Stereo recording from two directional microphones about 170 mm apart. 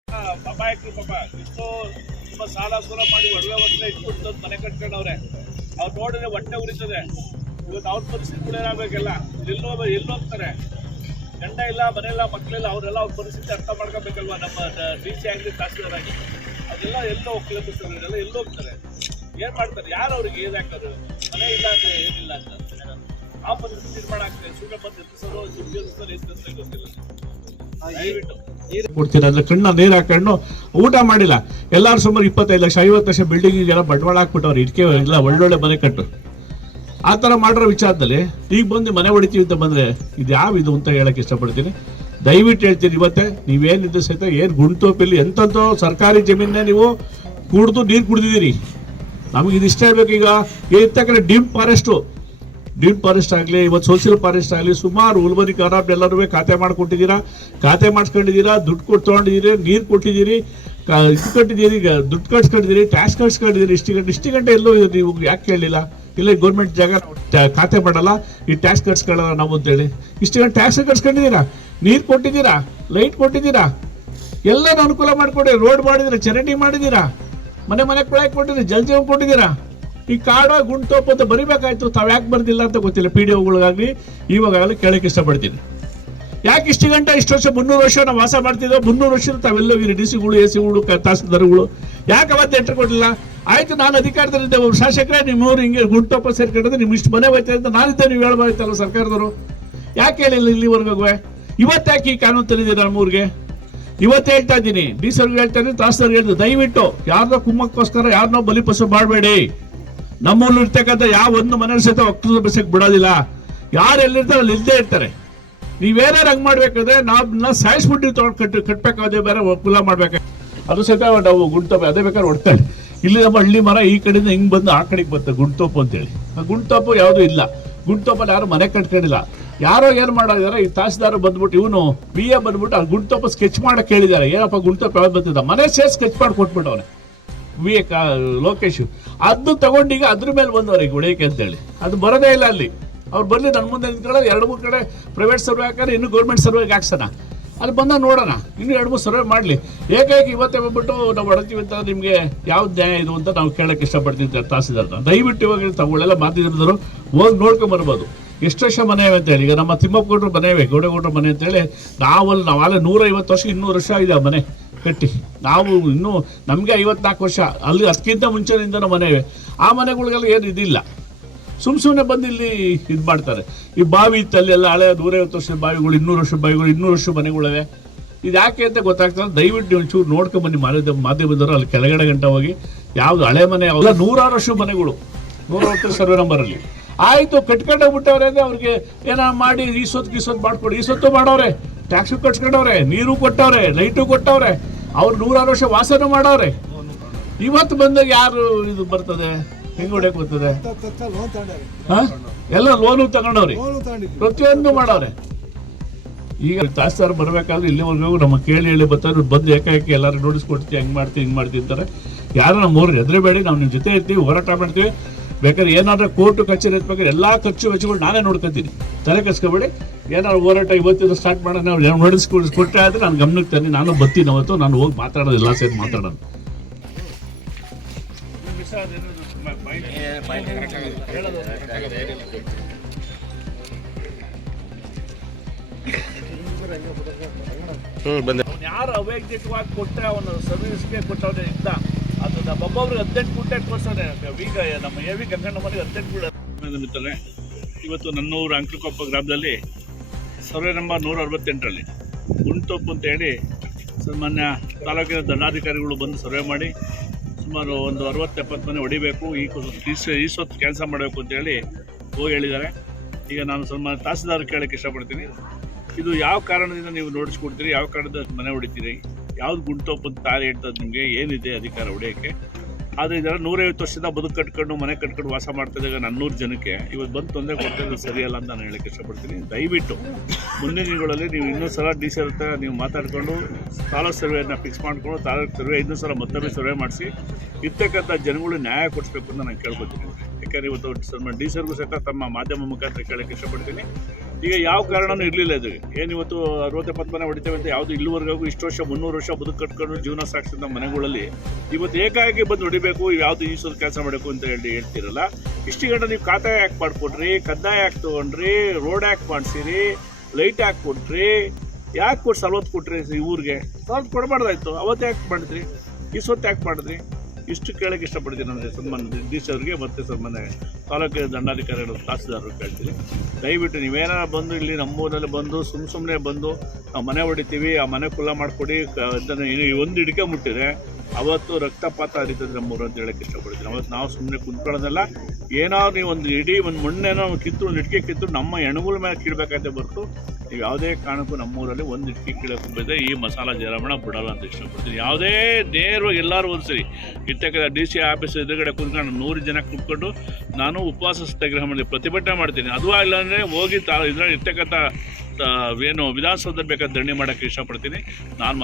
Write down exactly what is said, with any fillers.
ಅಮಾಯಕರು ಪಾಪ ಎಷ್ಟೋ ತುಂಬ ಸಾಲ ಸೂಲ ಮಾಡಿ ಒಡವೆ ಒಡವೆ ಇಟ್ಬಿಟ್ಟು ಮನೆ ಕಟ್ಕೊಂಡವ್ರೆ. ಅವ್ರು ನೋಡಿದ್ರೆ ಹೊಟ್ಟೆ ಉರಿತದೆ. ಇವತ್ತು ಅವ್ರ ಪರಿಸ್ಥಿತಿ ಕೂಡ ಏನಾಗಬೇಕಲ್ಲ, ಎಲ್ಲೋ ಎಲ್ಲೋ ಅಂತಾರೆ ಗಂಡ ಇಲ್ಲ ಮನೆಯಲ್ಲ ಮಕ್ಕಳೆಲ್ಲ ಅವರೆಲ್ಲ ಅವ್ರ ಪರಿಸ್ಥಿತಿ ಅರ್ಥ ಮಾಡ್ಕೋಬೇಕಲ್ವ. ನಮ್ಮ ಡಿ ಸಿ ಆಗಲಿ ತಹಸೀಲ್ದಾರ್ ಆಗಿ ಅದೆಲ್ಲ ಎಲ್ಲೋ ಹೋಗ್ತಾರೆ, ಎಲ್ಲ ಎಲ್ಲೋ ಹೋಗ್ತಾರೆ. ಏನು ಮಾಡ್ತಾರೆ ಯಾರು ಅವ್ರಿಗೆ ಏನಾಗ್ತಾರೆ, ಮನೆ ಇಲ್ಲ ಅಂದರೆ ಏನಿಲ್ಲ ಅಂತ ಆ ಪರಿಸ್ಥಿತಿ ನಿರ್ಮಾಣ ಆಗ್ತದೆ. ಸುಮ್ಮನೆ ಬಂದು ಎತ್ತಿಸೋದು ಉಪಯೋಗಿಸ್ತಾರೆ ಎಷ್ಟು ಗೊತ್ತಿಲ್ಲ. ಕೊಡ್ತೀರ ಅಂದ್ರೆ ಕಣ್ಣು ನೀರು ಹಾಕೊಂಡು ಊಟ ಮಾಡಿಲ್ಲ. ಎಲ್ಲಾರು ಸುಮಾರು ಇಪ್ಪತ್ತೈದು ಲಕ್ಷ ಐವತ್ತು ಲಕ್ಷ ಬಿಲ್ಡಿಂಗಿಗೆಲ್ಲ ಬಂಡವಾಳ ಹಾಕ್ಬಿಟ್ಟವ್ರು, ಇಟ್ಕೆ ಇಲ್ಲ ಒಳ್ಳೊಳ್ಳೆ ಮನೆ ಕಟ್ಟು ಆ ಥರ ಮಾಡಿರೋ ವಿಚಾರದಲ್ಲಿ ಈಗ ಬಂದು ಮನೆ ಹೊಡಿತೀವಿ ಅಂತ ಬಂದರೆ ಇದು ಯಾವ ಇದು ಅಂತ ಹೇಳಕ್ಕೆ ಇಷ್ಟಪಡ್ತೀನಿ. ದಯವಿಟ್ಟು ಹೇಳ್ತೀನಿ, ಇವತ್ತೇ ನೀವೇನಿದ್ದು ಸಹಿತ ಏನು ಗುಂಟೋಪಿಲ್ಲಿ ಎಂತಂತೋ ಸರ್ಕಾರಿ ಜಮೀನೇ ನೀವು ಕುಡಿದು ನೀರು ಕುಡಿದಿದ್ದೀರಿ. ನಮಗೆ ಇದು ಇಷ್ಟ ಹೇಳ್ಬೇಕು. ಈಗ ಇರ್ತಕ್ಕಂಥ ಡೀಮ್ ಫಾರೆಸ್ಟು ಡೀಮ್ ಫಾರೆಸ್ಟ್ ಆಗಲಿ ಇವತ್ತು ಸೋಷಿಯಲ್ ಫಾರೆಸ್ಟ್ ಆಗಲಿ ಸುಮಾರು ಉಲ್ಬರಿ ಖರಾಬ್ ಎಲ್ಲರೂ ಖಾತೆ ಮಾಡ್ಕೊಟ್ಟಿದ್ದೀರಾ, ಖಾತೆ ಮಾಡಿಸ್ಕೊಂಡಿದ್ದೀರಾ, ದುಡ್ಡು ಕೊಟ್ಟು ತೊಗೊಂಡಿದ್ದೀರಿ, ನೀರು ಕೊಟ್ಟಿದ್ದೀರಿ, ಇದು ಕಟ್ಟಿದ್ದೀರಿ, ದುಡ್ಡು ಕಟ್ಸ್ಕೊಂಡಿದ್ದೀರಿ, ಟ್ಯಾಕ್ಸ್ ಕಟ್ಸ್ಕೊಂಡಿದ್ದೀರಿ. ಇಷ್ಟು ಗಂಟೆ ಇಷ್ಟು ಗಂಟೆ ಎಲ್ಲೋ ನೀವು ಯಾಕೆ ಕೇಳಲಿಲ್ಲ? ಇಲ್ಲ ಗೌರ್ಮೆಂಟ್ ಜಾಗ ಖಾತೆ ಮಾಡಲ್ಲ, ಈ ಟ್ಯಾಕ್ಸ್ ಕಟ್ಸ್ಕೊಳ್ಳಲ್ಲ ನಾವು ಅಂತೇಳಿ ಇಷ್ಟು ಗಂಟೆ ಟ್ಯಾಕ್ಸ್ ಕಟ್ಸ್ಕೊಂಡಿದ್ದೀರಾ, ನೀರು ಕೊಟ್ಟಿದ್ದೀರಾ, ಲೈಟ್ ಕೊಟ್ಟಿದ್ದೀರಾ, ಎಲ್ಲನೂ ಅನುಕೂಲ ಮಾಡಿಕೊಡಿ. ರೋಡ್ ಮಾಡಿದ್ದೀರಾ, ಚರಂಡಿ ಮಾಡಿದ್ದೀರಾ, ಮನೆ ಮನೆ ಕೊಳಕ್ಕೆ ಕೊಟ್ಟಿದ್ದೀರಿ, ಜಲ್ ಜೀವನ ಕೊಟ್ಟಿದ್ದೀರಾ. ಈ ಕಾಡ ಗುಂಟೋಪ್ ಅಂತ ಬರಿಬೇಕಾಯ್ತು, ತಾವು ಯಾಕೆ ಬರ್ದಿಲ್ಲ ಅಂತ ಗೊತ್ತಿಲ್ಲ. ಪಿ ಡಿ ಒಗಳಿಗಾಗಲಿ ಇವಾಗಲಿ ಕೇಳಕ್ಕೆ ಇಷ್ಟಪಡ್ತೀನಿ. ಯಾಕೆ ಇಷ್ಟು ಗಂಟೆ ಇಷ್ಟು ವರ್ಷ ಮುನ್ನೂರು ವರ್ಷ ನಾವು ವಾಸ ಮಾಡ್ತಿದ್ದೋ, ಮುನ್ನೂರು ವರ್ಷ ತಾವೆಲ್ಲೋಗಿರಿ ಡಿ ಸಿಗಳು ಎ ಸಿಗಳು ತಹಸೀಲ್ದಾರ್ಗಳು ಯಾಕೆ ಅವತ್ತು ಎಂಟ್ರಿ ಕೊಟ್ಟಿಲ್ಲ? ಆಯ್ತು ನಾನು ಅಧಿಕಾರದಲ್ಲಿದ್ದೆ, ಒಬ್ಬ ಶಾಸಕರೇ ನಿಮ್ಮೂರು ಹಿಂಗೆ ಗುಂಟೋಪ ಸೇರ್ಕೊಂಡಿದ್ರೆ ನಿಮ್ಗೆ ಇಷ್ಟು ಮನೆ ಹೋಯ್ತಾ ಅಂತ ನಾನಿದ್ದೆ, ನೀವು ಹೇಳ್ಬೋಯ್ತಲ್ಲ ಸರ್ಕಾರದವರು. ಯಾಕೆ ಹೇಳಿಲ್ಲ ಇಲ್ಲಿವರೆಗೂ? ಇವತ್ತಾಕೆ ಈ ಕಾನೂನು ತಂದಿದ್ದೀರಾ ನಮ್ಮೂರಿಗೆ? ಇವತ್ತು ಹೇಳ್ತಾ ಇದ್ದೀನಿ, ಡಿ ಸಿ ಅವ್ರಿಗೆ ಹೇಳ್ತಾ ಇದ್ದೀನಿ, ತಹಸೀಲ್ದಾರ್ಗೆ ಹೇಳ್ತೀನಿ, ದಯವಿಟ್ಟು ಯಾರನ್ನೋ ಕುಮ್ಮಕ್ಕೋಸ್ಕರ ಯಾರನ್ನೋ ಬಲಿಪಶು ಮಾಡಬೇಡಿ. ನಮ್ಮೂರು ಇರ್ತಕ್ಕಂಥ ಯಾವ ಒಂದು ಮನೆ ಸಹಿತ ಒಕ್ಕಲು ಬಸಕ್ಕೆ ಬಿಡೋದಿಲ್ಲ. ಯಾರು ಎಲ್ಲಿರ್ತಾರೆ ಅಲ್ಲಿ ಇಲ್ಲದೆ ಇರ್ತಾರೆ. ನೀವೇನಾರು ಹಂಗೆ ಮಾಡ್ಬೇಕಾದ್ರೆ ನಾವು ಸಾಯಿಸ್ಬಿಟ್ಟು ತೊಗೊಂಡು ಕಟ್ಟು ಕಟ್ಟಬೇಕಾದ್ರೆ ಬೇರೆ ಕುಲ ಮಾಡ್ಬೇಕಾದ್ರೆ ಅದು ಸಹಿತ ನಾವು ಗುಂಟೋಪ ಅದೇ ಬೇಕಾದ್ರೆ ಹೊಡ್ತಾಳೆ. ಇಲ್ಲಿ ನಮ್ಮ ಹಳ್ಳಿ ಮರ ಈ ಕಡೆಯಿಂದ ಹಿಂಗೆ ಬಂದು ಆ ಕಡೆಗೆ ಬರ್ತದೆ ಗುಂಟೋಪು ಅಂತೇಳಿ. ಆ ಗುಂಟೋಪು ಯಾವುದೂ ಇಲ್ಲ. ಗುಂಟೋಪಲ್ಲಿ ಯಾರು ಮನೆ ಕಟ್ಕೊಂಡಿಲ್ಲ. ಯಾರೋ ಏನು ಮಾಡಿದಾರೆ, ಈ ತಹಸೀಲ್ದಾರ್ ಬಂದ್ಬಿಟ್ಟು ಇವನು ಬಿ ಎ ಬಂದ್ಬಿಟ್ಟು ಆ ಗುಂಟೋಪ ಸ್ಕೆಚ್ ಮಾಡಕ್ಕೆ ಹೇಳಿದ್ದಾರೆ. ಏನಪ್ಪ ಗುಂಟೋಪ ಯಾವ್ದು ಬರ್ತಿದ್ದ ಮನೆ ಸೇರಿ ಸ್ಕೆಚ್ ಮಾಡಿ ಕೊಟ್ಬಿಟ್ಟವನೆ ವಿ ಎ ಲೋಕೇಶ್. ಅದನ್ನು ತಗೊಂಡೀಗ ಅದ್ರ ಮೇಲೆ ಬಂದವ್ರಿಗೆ ಹೊಡೆಯಕ್ಕೆ ಅಂತೇಳಿ ಅದು ಬರೋದೇ ಇಲ್ಲ. ಅಲ್ಲಿ ಅವ್ರು ಬರಲಿ ನನ್ನ ಮುಂದೆ ನಿಂತ್ಕೊಳ್ಳೋದು. ಎರಡು ಮೂರು ಕಡೆ ಪ್ರೈವೇಟ್ ಸರ್ವೆ ಹಾಕಿದ್ರೆ ಇನ್ನು ಗೌರ್ಮೆಂಟ್ ಸರ್ವೆಗೆ ಹಾಕ್ಸೋಣ, ಅಲ್ಲಿ ಬಂದಾಗ ನೋಡೋಣ. ಇನ್ನೂ ಎರಡು ಮೂರು ಸರ್ವೆ ಮಾಡಲಿ. ಏಕಾಏಕಿ ಇವತ್ತೇ ಬಂದ್ಬಿಟ್ಟು ನಾವು ಹೊಡ್ತೀವಿ ಅಂತ ನಿಮಗೆ ಯಾವ್ದು ನ್ಯಾಯ ಇದು ಅಂತ ನಾವು ಕೇಳೋಕ್ಕೆ ಇಷ್ಟಪಡ್ತೀವಿ ತಹಸೀಲ್ದಾರ್ನ. ದಯವಿಟ್ಟು ಇವಾಗ ತಗೊಳ್ಳೆಲ್ಲ ಮಾಧ್ಯಮದವರು ಹೋಗಿ ನೋಡ್ಕೊಂಬರ್ಬೋದು ಎಷ್ಟು ವರ್ಷ ಮನೆ ಅಂತೇಳಿ. ಈಗ ನಮ್ಮ ತಿಮ್ಮಪ್ಪಗೌಡ್ರ ಮನೆಯವೇ ಗೌಡಗೌಡ್ರ ಮನೆ ಅಂತೇಳಿ ನಾವಲ್ಲಿ ನಾವು ಅಲ್ಲೇ ನೂರೈವತ್ತು ವರ್ಷ ಇನ್ನೂರು ವರ್ಷ ಇದೆ ಆ ಮನೆ ಕಟ್ಟಿ. ನಾವು ಇನ್ನೂ ನಮಗೆ ಐವತ್ನಾಲ್ಕು ವರ್ಷ, ಅಲ್ಲಿ ಅದಕ್ಕಿಂತ ಮುಂಚೆನಿಂದ ನಮ್ಮ ಮನೆಯವೇ. ಆ ಮನೆಗಳಿಗೆಲ್ಲ ಏನು ಇದಿಲ್ಲ, ಸುಮ್ಮ ಸುಮ್ಮನೆ ಬಂದು ಇಲ್ಲಿ ಇದು ಮಾಡ್ತಾರೆ. ಈ ಬಾವಿ ಇತ್ತಲ್ಲಿ ಎಲ್ಲ ಹಳೆ ನೂರೈವತ್ತು ವರ್ಷದ ಬಾವಿಗಳು, ಇನ್ನೂರು ವರ್ಷದ ಬಾವಿಗಳು, ಇನ್ನೂರು ವರ್ಷ ಮನೆಗಳಿವೆ. ಇದು ಯಾಕೆ ಅಂತ ಗೊತ್ತಾಗ್ತದೆ. ದಯವಿಟ್ಟು ಒಂಚೂರು ನೋಡ್ಕೊಂಬನ್ನಿ ಮಾಧ್ಯಮ ಮಾಧ್ಯಮದವರು. ಅಲ್ಲಿ ಕೆಳಗಡೆ ಗಂಟೆ ಹೋಗಿ ಯಾವುದು ಹಳೆ ಮನೆ ಅವೆಲ್ಲ ನೂರಾರು ವರ್ಷ ಮನೆಗಳು, ನೂರವತ್ತು ಸರ್ವೆ ನಂಬರಲ್ಲಿ ಆಯಿತು ಕಟ್ಕೊಂಡೋಗ್ಬಿಟ್ಟವ್ರೆ ಅಂದರೆ ಅವ್ರಿಗೆ ಏನೋ ಮಾಡಿ ಈ ಸೊತ್ತು ಈ ಸೊತ್ತು ಮಾಡ್ಕೊಡಿ. ಈ ಸೊತ್ತು ಮಾಡವ್ರೆ, ಟ್ಯಾಕ್ಸು ಕಟ್ಸ್ಕೊಂಡವ್ರೆ, ನೀರು ಕೊಟ್ಟವ್ರೆ, ಲೈಟು ಕೊಟ್ಟವ್ರೆ, ಅವ್ರು ನೂರಾರು ವರ್ಷ ವಾಸನೂ ಮಾಡವ್ರೆ. ಇವತ್ತು ಬಂದಾಗ ಯಾರು ಇದು ಬರ್ತದೆ ಹೆಂಗ್ ಹೊಡ್ಯಕ್ ಬರ್ತದೆ? ಎಲ್ಲ ಲೋನು ತಗೊಂಡವ್ರಿ, ಪ್ರತಿಯೊಂದು ಮಾಡವ್ರೆ. ಈಗ ತಹಸೀಲ್ದಾರ್ ಬರ್ಬೇಕಾದ್ರೆ ಇಲ್ಲಿವರೆಗೂ ನಮ್ಮ ಕೇಳಿ ಹೇಳಿ ಬರ್ತಾರೆ, ಬಂದು ಏಕಾಏಕಿ ಎಲ್ಲರೂ ನೋಟಿಸ್ ಕೊಡ್ತೀವಿ, ಹೆಂಗ್ ಮಾಡ್ತೀವಿ ಹಿಂಗ್ ಮಾಡ್ತೀವಿ ಅಂತಾರೆ. ಯಾರು ನಮ್ಮವ್ರು ಹೆದರಬೇಡಿ, ನಾವು ನಿಮ್ಮ ಜೊತೆ ಇರ್ತೀವಿ, ಹೋರಾಟ ಮಾಡ್ತೀವಿ. ಬೇಕಾದ್ರೆ ಏನಾದ್ರೂ ಕೋರ್ಟು ಕಚೇರಿ ಎತ್ಬೇಕಾದ್ರೆ ಎಲ್ಲಾ ಖರ್ಚು ವೆಚ್ಚಗಳು ನಾನೇ ನೋಡ್ಕೊತೀನಿ, ತಲೆ ಕೆಸ್ಕೊಬೇಡಿ. ಏನಾದ್ರು ಹೋರಾಟ ಇವತ್ತಿಂದ ಸ್ಟಾರ್ಟ್ ಮಾಡೋಣ, ನಾವು ನೋಟಿಸ್ ಕೊಟ್ಟರೆ ಆದ್ರೆ ನಾನು ಗಮನಕ್ಕೆ ತನ್ನಿ, ನಾನು ಬರ್ತೀನಿ ಅವತ್ತು, ನಾನು ಹೋಗಿ ಮಾತಾಡೋದು, ಎಲ್ಲ ಸೇರಿ ಮಾತಾಡೋದು. ಯಾರು ಅವೈಜ್ಞಿಕವಾಗಿ ಕೊಟ್ಟರೆ ಅವನು ಸರ್ವಿಸ್ಗೆ ಕೊಟ್ಟವನೇ ಇದ್ದ, ಅದು ನಮ್ಮೊಬ್ಬೊಬ್ರಿಗೆ ಹದಿನೆಂಟು ಗುಂಟೆ ಕೊಡ್ಸೋನೆ. ಈಗ ನಮ್ಮ ಎ ವಿ ಗಂಗಣ್ಣಮ್ಮನಿಗೆ ಹದಿನೆಂಟು ಗುಂಟೆ. ಇವತ್ತು ನನ್ನೂರು ಅಂಕಲಕೊಪ್ಪ ಗ್ರಾಮದಲ್ಲಿ ಸರ್ವೆ ನಂಬರ್ ನೂರ ಅರವತ್ತೆಂಟರಲ್ಲಿ ಗುಂಟೊಪ್ಪು ಅಂತ ಹೇಳಿ ಸಾಮಾನ್ಯ ತಾಲೂಕಿನ ದಂಡಾಧಿಕಾರಿಗಳು ಬಂದು ಸರ್ವೆ ಮಾಡಿ ಸುಮಾರು ಒಂದು ಅರವತ್ತು ಎಪ್ಪತ್ತು ಮನೆ ಹೊಡಿಬೇಕು, ಈ ಈ ಸ್ವತ್ತು ಕೆಲಸ ಮಾಡಬೇಕು ಅಂತೇಳಿ ಹೋಗಿ ಹೇಳಿದ್ದಾರೆ. ಈಗ ನಾನು ಸ್ವಲ್ಪ ತಹಸೀಲ್ದಾರ್ ಕೇಳೋಕ್ಕೆ ಇಷ್ಟಪಡ್ತೀನಿ, ಇದು ಯಾವ ಕಾರಣದಿಂದ ನೀವು ನೋಟಿಸ್ ಕೊಡ್ತೀರಿ, ಯಾವ ಕಾರಣದಿಂದ ಮನೆ ಹೊಡಿತೀರಿ, ಯಾವ್ದು ಗುಂಟೊಪ್ಪು ಅಂತ ತಾಯಿ ಹೇಳ್ತದೆ, ನಿಮಗೆ ಏನಿದೆ ಅಧಿಕಾರ ಹೊಡೆಯೋಕ್ಕೆ? ಆದರೆ ಇದೆಲ್ಲ ನೂರೈವತ್ತು ವರ್ಷದಿಂದ ಬದುಕು ಕಟ್ಕೊಂಡು ಮನೆ ಕಟ್ಕೊಂಡು ವಾಸ ಮಾಡ್ತಿದ್ದಾಗ ನನ್ನೂರು ಜನಕ್ಕೆ ಇವತ್ತು ಬಂದು ತೊಂದರೆ ಕೊಡ್ತಿದ್ದು ಸರಿಯಲ್ಲ ಅಂತ ನಾನು ಹೇಳೋಕ್ಕೆ ಇಷ್ಟಪಡ್ತೀನಿ. ದಯವಿಟ್ಟು ಮುಂದಿನ ದಿನಗಳಲ್ಲಿ ನೀವು ಇನ್ನೂ ಸಲ ಡಿ ಸಿ ಹತ್ರ ನೀವು ಮಾತಾಡಿಕೊಂಡು ತಾಲೂಕು ಸರ್ವೆಯನ್ನು ಫಿಕ್ಸ್ ಮಾಡಿಕೊಂಡು ತಾಲೂಕು ಸರ್ವೆ ಇನ್ನೂ ಸಲ ಮತ್ತೊಮ್ಮೆ ಸರ್ವೆ ಮಾಡಿಸಿ ಇರ್ತಕ್ಕಂಥ ಜನಗಳು ನ್ಯಾಯ ಕೊಡಿಸ್ಬೇಕು ಅಂತ ನಾನು ಕೇಳ್ಕೊತೀನಿ. ಯಾಕಂದರೆ ಇವತ್ತು ಸ್ವಲ್ಪ ಡಿ ಸರ್ಗೂ ಸಹಿತ ತಮ್ಮ ಮಾಧ್ಯಮ ಮುಖಾಂತರ ಕೇಳೋಕ್ಕೆ ಇಷ್ಟಪಡ್ತೀನಿ. ಈಗ ಯಾವ ಕಾರಣವೂ ಇರಲಿಲ್ಲ ಇದು, ಏನು ಇವತ್ತು ಅರವತ್ತು ಎಪ್ಪತ್ತು ಮನೆ ಹೊಡಿತೇವೆ ಅಂತ ಯಾವುದು ಇಲ್ಲಿವರೆಗೂ ಇಷ್ಟು ವರ್ಷ ಮುನ್ನೂರು ವರ್ಷ ಬದುಕು ಕಟ್ಕೊಂಡು ಜೀವನ ಸಾಗಿಸಿದ ಮನೆಗಳಲ್ಲಿ ಇವತ್ತು ಏಕಾಏಕಿ ಬಂದು ಹೊಡಿಬೇಕು, ಯಾವುದು ಈ ಸೋದು ಕೆಲಸ ಮಾಡಬೇಕು ಅಂತ ಹೇಳಿ ಹೇಳ್ತಿರಲ್ಲ. ಇಷ್ಟು ಗಂಟೆ ನೀವು ಖಾತೆ ಯಾಕೆ ಮಾಡಿಕೊಡ್ರಿ, ಕದ್ದಾಯ ಯಾಕೆ ತೊಗೊಂಡ್ರಿ, ರೋಡ್ ಯಾಕೆ ಮಾಡಿಸಿರಿ, ಲೈಟ್ ಯಾಕೆ ಕೊಟ್ರಿ, ಯಾಕೆ ಕೊಟ್ಟು ಸವಲತ್ತು ಕೊಟ್ರಿ ಈ ಊರಿಗೆ? ಸವಲತ್ತು ಕೊಡಬಾರ್ದಾಯ್ತು, ಅವತ್ತು ಯಾಕೆ ಮಾಡಿದ್ರಿ, ಈ ಸೊತ್ತು ಯಾಕೆ ಮಾಡಿದ್ರಿ? ಇಷ್ಟು ಕೇಳೋಕ್ಕೆ ಇಷ್ಟಪಡ್ತೀನಿ ನನಗೆ ಸನ್ಮಾನ್ಯ ಡಿ ಸಿ ಅವರಿಗೆ ಮತ್ತು ಸನ್ಮಾನ್ಯ ತಾಲೂಕಿನ ದಂಡಾಧಿಕಾರಿಗಳು ತಹಸೀಲ್ದಾರರು ಕೇಳ್ತೀನಿ. ದಯವಿಟ್ಟು ನೀವೇನಾರ ಬಂದು ಇಲ್ಲಿ ನಮ್ಮೂರಲ್ಲಿ ಬಂದು ಸುಮ್ಮ ಸುಮ್ಮನೆ ಬಂದು ನಾವು ಮನೆ ಹೊಡಿತೀವಿ, ಆ ಮನೆ ಕುಲ್ಲ ಮಾಡಿಕೊಡಿ ಅದನ್ನು ಒಂದು ಹಿಡಿಕೆ ಮುಟ್ಟಿದ್ರೆ ಅವತ್ತು ರಕ್ತಪಾತ ಹರಿತದೆ ನಮ್ಮೂರು ಅಂತ ಹೇಳೋಕ್ಕೆ ಇಷ್ಟಪಡ್ತೀನಿ. ಅವತ್ತು ನಾವು ಸುಮ್ಮನೆ ಕುಂತ್ಕೊಳ್ಳೋದಲ್ಲ, ಏನಾದ್ರು ನೀವು ಒಂದು ಇಡೀ ಒಂದು ಮಣ್ಣೇನೋ ಕಿತ್ತು ಒಂದು ಇಟ್ಕೆ ಕಿತ್ತು ನಮ್ಮ ಹೆಣ್ಗಳ ಮೇಲೆ ಕೀಳ್ಬೇಕಾಯ್ತೆ ಹೊರತು ನೀವು ಯಾವುದೇ ಕಾರಣಕ್ಕೂ ನಮ್ಮೂರಲ್ಲಿ ಒಂದು ಇಟ್ಕೆ ಕೀಳಕ್ಕೆ ಬಿದ್ದರೆ ಈ ಮಸಾಲ ಜರಾಮಣ ಬಿಡೋಲ್ಲ ಅಂತ ಇಷ್ಟಪಡ್ತೀನಿ. ಯಾವುದೇ ನೇರವಾಗಿ ಎಲ್ಲರೂ ಒಂದು ಸರಿ ಇರ್ತಕ್ಕಂಥ ಡಿ ಸಿ ಆಫೀಸ್ ಎದುರುಗಡೆ ಕುತ್ಕೊಂಡು ನೂರು ಜನ ಕುತ್ಕೊಂಡು ನಾನು ಉಪವಾಸ ಸತ್ಯಾಗ್ರಹ ಮಾಡಿ ಪ್ರತಿಭಟನೆ ಮಾಡ್ತೀನಿ. ಅದು ಇಲ್ಲ ಅಂದರೆ ಹೋಗಿ ತಾ ಇದ್ರಲ್ಲಿ ಇರ್ತಕ್ಕಂಥ ಏನು ವಿಧಾನಸೌಧದಲ್ಲಿ ಬೇಕಾದ ಧರಣಿ ಮಾಡೋಕ್ಕೆ ಇಷ್ಟಪಡ್ತೀನಿ ನಾನು.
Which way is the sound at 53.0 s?
45° left (ahead or behind).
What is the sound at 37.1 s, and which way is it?
A man's voice, 40° left (ahead or behind).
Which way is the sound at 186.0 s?
45° left (ahead or behind).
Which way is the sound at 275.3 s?
15° right (ahead or behind).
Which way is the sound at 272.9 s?
15° right (ahead or behind).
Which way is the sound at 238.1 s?
15° left (ahead or behind).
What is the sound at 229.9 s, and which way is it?
Music, 65° left (ahead or behind).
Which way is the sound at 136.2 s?
35° left (ahead or behind).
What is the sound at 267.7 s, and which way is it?
Speech, 10° right (ahead or behind).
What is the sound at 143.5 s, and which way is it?
Speech, 50° left (ahead or behind).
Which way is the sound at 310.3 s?
20° right (ahead or behind).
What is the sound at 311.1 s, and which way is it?
Speech, 15° right (ahead or behind).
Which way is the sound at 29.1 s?
40° left (ahead or behind).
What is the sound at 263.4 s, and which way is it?
Speech, 10° right (ahead or behind).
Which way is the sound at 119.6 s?
45° left (ahead or behind).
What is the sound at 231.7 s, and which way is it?
A man's voice, 80° left.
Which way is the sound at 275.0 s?
5° right (ahead or behind).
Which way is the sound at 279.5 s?
70° right (ahead or behind).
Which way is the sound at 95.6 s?
50° left (ahead or behind).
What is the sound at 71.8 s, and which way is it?
A man's voice, 45° left (ahead or behind).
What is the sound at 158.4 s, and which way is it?
Speech, 50° left (ahead or behind).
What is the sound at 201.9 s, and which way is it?
A man's voice, 45° left (ahead or behind).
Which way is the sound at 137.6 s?
45° left (ahead or behind).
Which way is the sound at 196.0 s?
35° left (ahead or behind).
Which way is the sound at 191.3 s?
40° left (ahead or behind).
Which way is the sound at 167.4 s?
45° left (ahead or behind).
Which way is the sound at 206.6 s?
45° left (ahead or behind).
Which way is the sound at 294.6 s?
15° right (ahead or behind).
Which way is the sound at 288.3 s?
15° right (ahead or behind).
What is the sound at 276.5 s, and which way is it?
Speech, 70° right (ahead or behind).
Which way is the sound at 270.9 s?
70° right (ahead or behind).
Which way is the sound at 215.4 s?
45° left (ahead or behind).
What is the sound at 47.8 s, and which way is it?
A man's voice, 45° left (ahead or behind).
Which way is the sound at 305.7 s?
15° right (ahead or behind).